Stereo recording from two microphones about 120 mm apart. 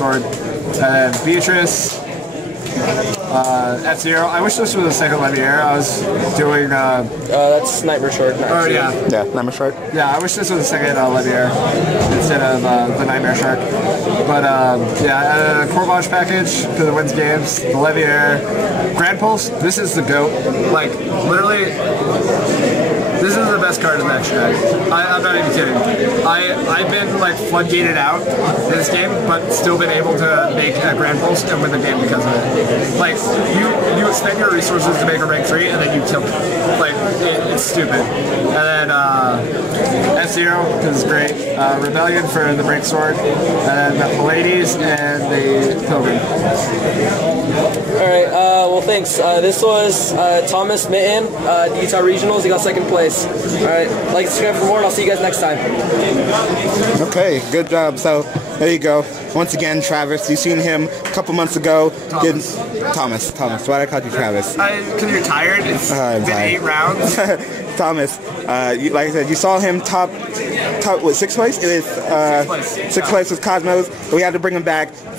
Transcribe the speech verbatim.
Uh, Beatrice, uh, F-Zero. I wish this was a second Lemiere. I was doing. Uh, uh, that's Nightmare Short. Oh yeah, yeah, Nightmare Shark. Yeah, I wish this was a second uh, Lemiere instead of uh, the Nightmare Shark. But um, yeah, a Corvage package because it wins games. The Lemiere, Grand Pulse. This is the GOAT. Like literally. This is the best card in the extra deck. I, I'm not even kidding. I, I've been like floodgated out in this game, but still been able to make a Grand Pulse and win the game because of it. Like, you you spend your resources to make a rank three and then you kill it. Like, it, it's stupid. And then uh, F-Zero, because it's great. Uh, Rebellion for the Break Sword. And then the Pallades and the Pilgrim. Alright, uh, well thanks. Uh, this was uh, Thomas Mitten, uh, the Utah Regionals. He got second place. Alright, like and subscribe for more, and I'll see you guys next time. Okay, good job. So, there you go. Once again, Travis, you've seen him a couple months ago. Thomas. Did, Thomas, Thomas. Why did I call you Travis? Because you're tired. It's uh, been tired. eight rounds. Thomas, uh, you, like I said, you saw him top, top what, sixth place? It was uh, sixth place, sixth place with Cosmos. We had to bring him back.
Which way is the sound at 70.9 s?
15° right (ahead or behind).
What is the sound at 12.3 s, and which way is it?
Speech, 20° right (ahead or behind).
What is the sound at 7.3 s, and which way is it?
Speech, 90° right.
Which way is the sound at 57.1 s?
10° right (ahead or behind).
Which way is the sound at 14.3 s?
25° right (ahead or behind).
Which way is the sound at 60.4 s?
25° right (ahead or behind).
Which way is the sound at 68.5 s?
5° right (ahead or behind).